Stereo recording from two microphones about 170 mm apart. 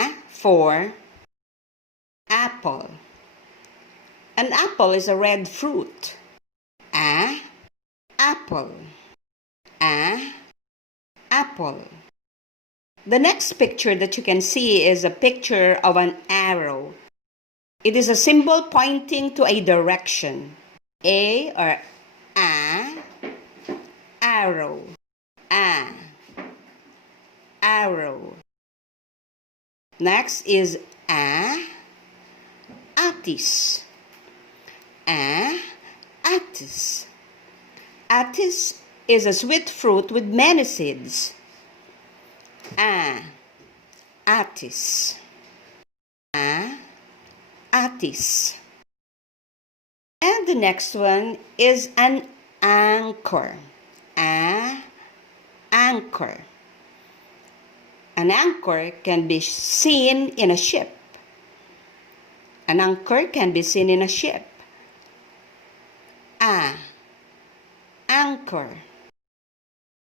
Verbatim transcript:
for apple. An apple is a red fruit. A, apple. A, apple. The next picture that you can see is a picture of an arrow. It is a symbol pointing to a direction. A or a, arrow. A, arrow. Next is a, atis. A, atis. Atis is a sweet fruit with many seeds. A, atis. A, atis. And the next one is an anchor. A, anchor. An anchor can be seen in a ship. An anchor can be seen in a ship. A, anchor.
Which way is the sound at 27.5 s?
45° left (ahead or behind).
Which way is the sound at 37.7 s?
45° left (ahead or behind).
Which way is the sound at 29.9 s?
45° left (ahead or behind).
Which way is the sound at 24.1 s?
50° left (ahead or behind).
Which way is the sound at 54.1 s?
45° left (ahead or behind).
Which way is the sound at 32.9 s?
45° left (ahead or behind).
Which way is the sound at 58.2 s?
45° left (ahead or behind).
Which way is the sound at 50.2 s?
45° left (ahead or behind).